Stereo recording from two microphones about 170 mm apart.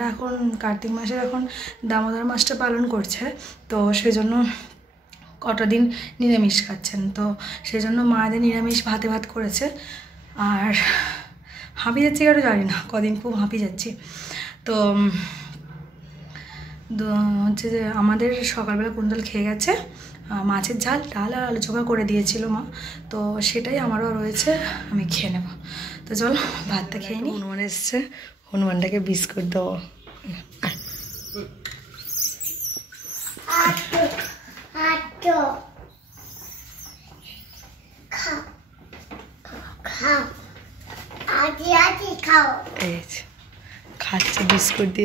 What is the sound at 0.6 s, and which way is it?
A woman's voice, 5° left (ahead or behind).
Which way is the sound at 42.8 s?
5° left (ahead or behind).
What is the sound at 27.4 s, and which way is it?
Speech, 20° left (ahead or behind).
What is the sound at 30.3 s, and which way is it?
Dog, 20° left (ahead or behind).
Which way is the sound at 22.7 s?
Centre (ahead or behind).